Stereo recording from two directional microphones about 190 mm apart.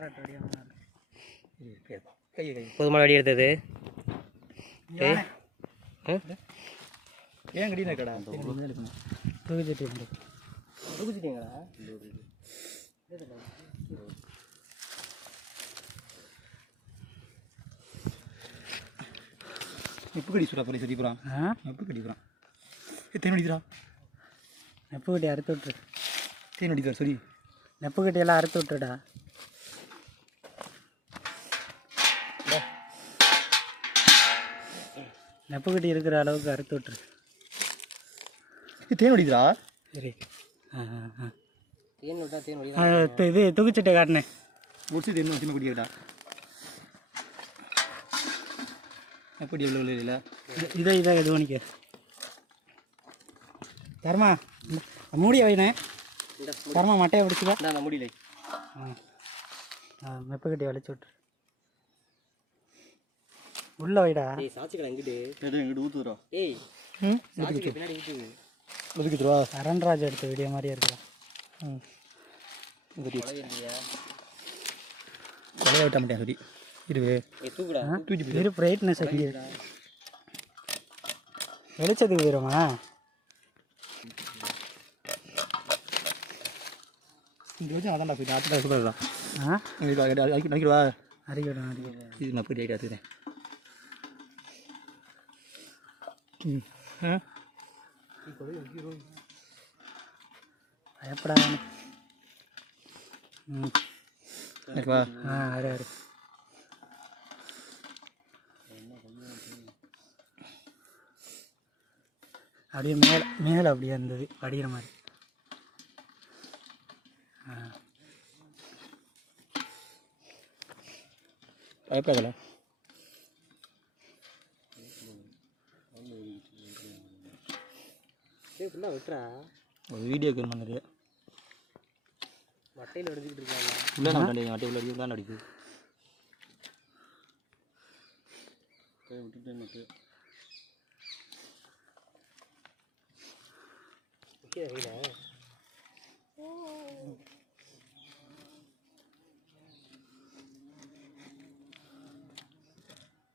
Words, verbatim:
போதுமான வெடி எடுத்தது ஏன் கடின கடை தூக்கிட்டு தூக்கிட்டீங்களா? எப்போ கடிச்சுடா போய் சரி போகிறான் எப்போ கடிக்கிறான் தேன் அடிக்கிறா நெப்பு கட்டி அறுத்து விட்டுரு தேன் அடிக்கிறா சரி நெப்பு கட்டியெல்லாம் அறுத்து விட்டுடா நெப்பு கட்டி இருக்கிற அளவுக்கு அறுத்து விட்டுரு தேன் அடிக்கிறா சரி ஆ ஆ தேன் விட்டா தேன் இது தூக்கிச்சட்டை காட்டினேன் முடிச்சு தேன் வச்சுமா குடிக்கட்டா எப்படி எவ்வளோ இல்லை இதை இதை இது பண்ணிக்க தர்மா மூடியை வைனே தர்மா மட்டையை பிடிச்சிக்கா நான் முடியல ஆ மெப்ப கட்டி வளைச்சி விட்ரு உள்ள வைடா ஏய் சாச்சிக்கடா எங்கிட்டு எங்கிட்டு ஊத்துறா ஏய் ம் சாச்சிக்கு பின்னாடி ஊத்துது ஒதுக்கிடுவா சரண்ராஜ் எடுத்த வீடியோ மாதிரியே இருக்குடா ம் இது கொலைய விட்ட மாட்டேன் சரி இருவே தூக்குடா தூக்கி இரு பிரைட்னஸ் ஆகி வெளிச்சத்துக்கு போயிடுமா இந்த வச்சு அதான்டா போயிட்டு ஆட்டு சொல்லலாம் ஆ அடிக்கிடுவா அடிக்கிடும் அடிக்கிடு இது நான் போய் ஆட்டுக்கிறேன் ம் ஆ பயப்படாத ம் ஆ அரு அரு அப்படியே மேலே மேலே அப்படியே இருந்தது படிக்கிற மாதிரி ஆ பயப்படாதல ஃபுல்லாக வெட்டுறா ஒரு வீடியோ கேம் நிறைய மட்டையில் அடிச்சுக்கிட்டு இருக்காங்க உள்ளே நான் மட்டை உள்ள அடிக்க உள்ளே அடிக்குது விட்டுட்டு எனக்கு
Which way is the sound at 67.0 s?
50° right (ahead or behind).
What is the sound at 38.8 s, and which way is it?
Speech, 70° right (ahead or behind).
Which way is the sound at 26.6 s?
60° right (ahead or behind).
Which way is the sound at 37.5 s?
30° left (ahead or behind).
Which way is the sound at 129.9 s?
30° right (ahead or behind).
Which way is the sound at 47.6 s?
60° right (ahead or behind).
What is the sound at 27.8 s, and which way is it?
Speech, 15° right (ahead or behind).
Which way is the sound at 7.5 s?
50° right (ahead or behind).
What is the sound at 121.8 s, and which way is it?
Speech, 45° right (ahead or behind).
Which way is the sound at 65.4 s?
90° right.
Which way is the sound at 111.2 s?
60° right (ahead or behind).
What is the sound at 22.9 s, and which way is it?
Speech, 90° right.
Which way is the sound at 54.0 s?
55° right (ahead or behind).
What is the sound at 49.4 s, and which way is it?
Speech, 60° right (ahead or behind).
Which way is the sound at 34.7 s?
45° right (ahead or behind).